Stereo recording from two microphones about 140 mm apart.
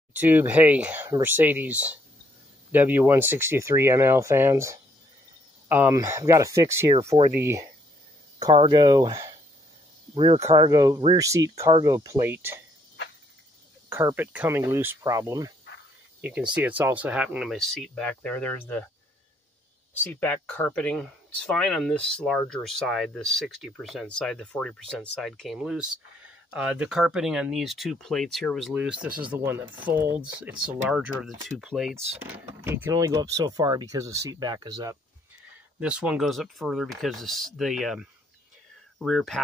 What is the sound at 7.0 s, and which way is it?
Speech, 45° right (ahead or behind).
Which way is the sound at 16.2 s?
10° right (ahead or behind).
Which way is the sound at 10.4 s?
25° right (ahead or behind).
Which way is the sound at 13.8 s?
15° right (ahead or behind).